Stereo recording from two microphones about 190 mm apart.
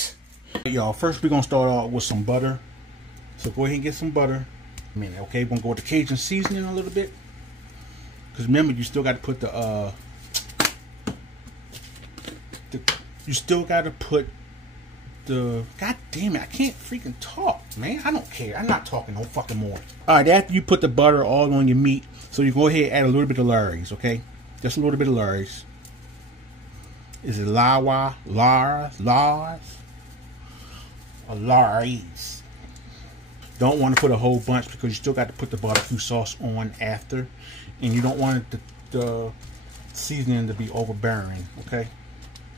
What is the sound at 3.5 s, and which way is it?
Speech, 40° right (ahead or behind).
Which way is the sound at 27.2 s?
35° right (ahead or behind).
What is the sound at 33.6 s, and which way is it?
Speech, 40° right (ahead or behind).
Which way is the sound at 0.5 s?
25° right (ahead or behind).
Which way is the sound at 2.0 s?
40° right (ahead or behind).